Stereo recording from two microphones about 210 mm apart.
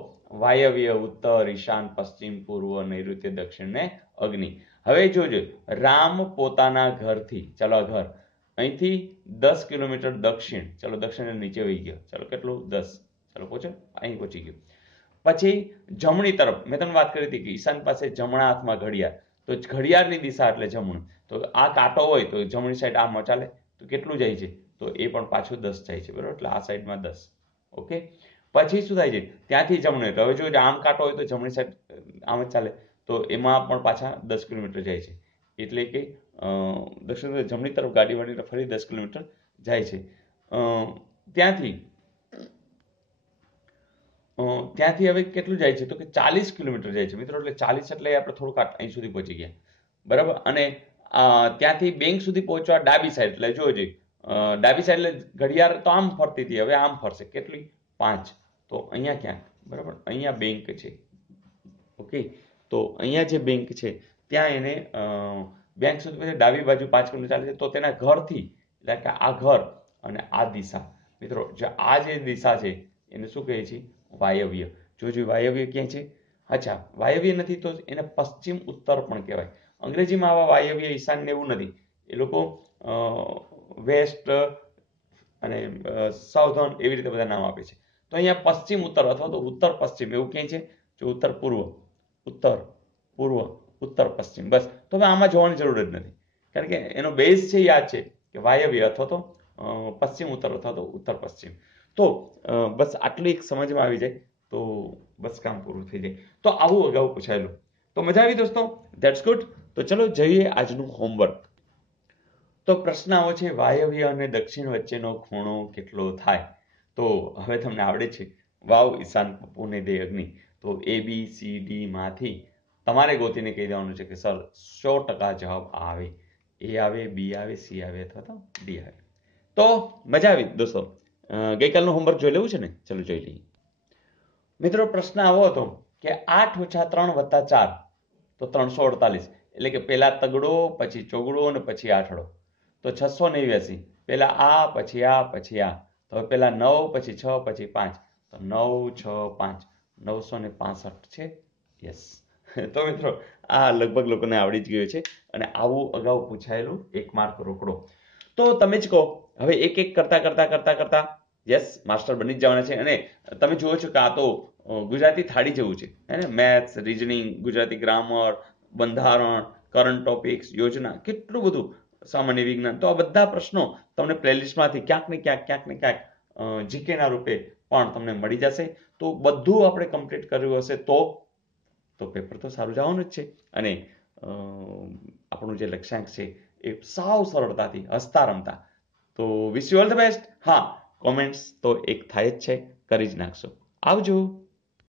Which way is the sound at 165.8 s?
65° left (ahead or behind).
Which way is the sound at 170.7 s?
60° left (ahead or behind).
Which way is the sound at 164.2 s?
45° left (ahead or behind).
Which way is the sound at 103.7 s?
65° left (ahead or behind).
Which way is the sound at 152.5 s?
55° left (ahead or behind).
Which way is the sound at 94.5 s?
50° left (ahead or behind).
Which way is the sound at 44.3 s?
55° left (ahead or behind).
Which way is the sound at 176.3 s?
55° left (ahead or behind).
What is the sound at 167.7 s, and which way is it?
Speech, 50° left (ahead or behind).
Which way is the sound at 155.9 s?
55° left (ahead or behind).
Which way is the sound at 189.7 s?
45° left (ahead or behind).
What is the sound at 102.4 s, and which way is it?
Speech, 35° left (ahead or behind).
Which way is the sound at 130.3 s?
35° left (ahead or behind).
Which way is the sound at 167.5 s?
70° left (ahead or behind).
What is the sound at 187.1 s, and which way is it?
Speech, 45° left (ahead or behind).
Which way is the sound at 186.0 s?
75° left (ahead or behind).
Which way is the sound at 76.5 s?
60° left (ahead or behind).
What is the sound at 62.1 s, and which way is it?
Speech, 35° left (ahead or behind).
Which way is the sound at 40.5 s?
50° left (ahead or behind).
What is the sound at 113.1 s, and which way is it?
A man's voice, 55° left (ahead or behind).